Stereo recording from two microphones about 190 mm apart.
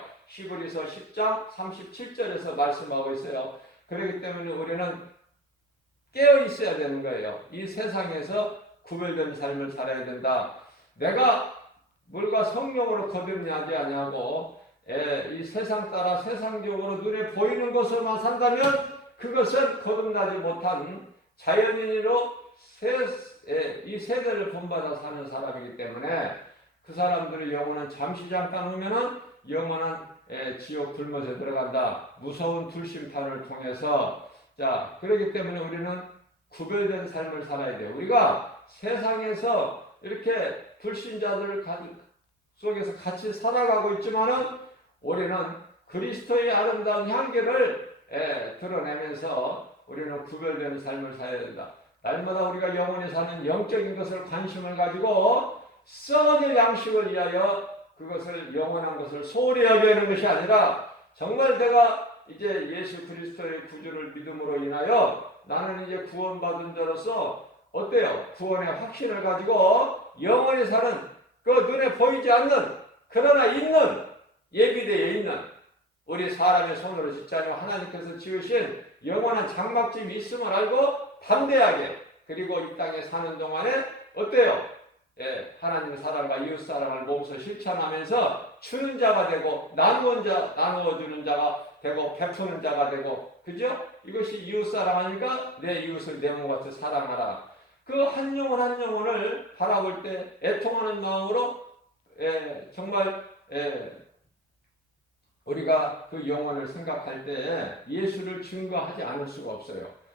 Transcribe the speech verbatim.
히브리서 십 장 삼십칠 절에서 말씀하고 있어요. 그렇기 때문에 우리는 깨어 있어야 되는 거예요. 이 세상에서 구별된 삶을 살아야 된다. 내가 물과 성령으로 거듭나지 아니하고 이 세상 따라 세상적으로 눈에 보이는 것으로만 산다면 그것은 거듭나지 못한 자연인으로 세, 이 세대를 본받아 사는 사람이기 때문에 그 사람들의 영혼은 잠시 잠깐 오면은 영원한 지옥 불못에 들어간다. 무서운 불심판을 통해서. 자, 그렇기 때문에 우리는 구별된 삶을 살아야 돼요. 우리가 세상에서 이렇게 불신자들 속에서 같이 살아가고 있지만은 우리는 그리스도의 아름다운 향기를 드러내면서 우리는 구별된 삶을 살아야 된다. 날마다 우리가 영원히 사는 영적인 것을 관심을 가지고 썩어질 양식을 위하여 그것을 영원한 것을 소홀히 여기는 것이 아니라 정말 내가 이제 예수 그리스도의 구주를 믿음으로 인하여 나는 이제 구원받은 자로서 어때요? 구원의 확신을 가지고 영원히 사는 그 눈에 보이지 않는 그러나 있는 예비되어 있는 우리 사람의 손으로 짓지 않고 하나님께서 지으신 영원한 장막집이 있음을 알고 담대하게 그리고 이 땅에 사는 동안에 어때요? 예, 하나님의 사랑과 이웃 사랑을 몸소 실천하면서 주는 자가 되고 나누는 자, 나누어 주는 자가 되고 베푸는 자가 되고 그죠? 이것이 이웃 사랑하니까 내 이웃을 내 몸같이 사랑하라. 그 한 영혼 한 영혼을 바라볼 때 애통하는 마음으로 예, 정말 예, 우리가 그 영혼을 생각할 때 예수를 증거하지 않을 수가 없어요.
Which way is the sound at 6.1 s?
55° left (ahead or behind).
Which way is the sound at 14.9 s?
55° left (ahead or behind).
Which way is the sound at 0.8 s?
55° left (ahead or behind).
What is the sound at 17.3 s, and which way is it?
A man's voice, 60° left (ahead or behind).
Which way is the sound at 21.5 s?
55° left (ahead or behind).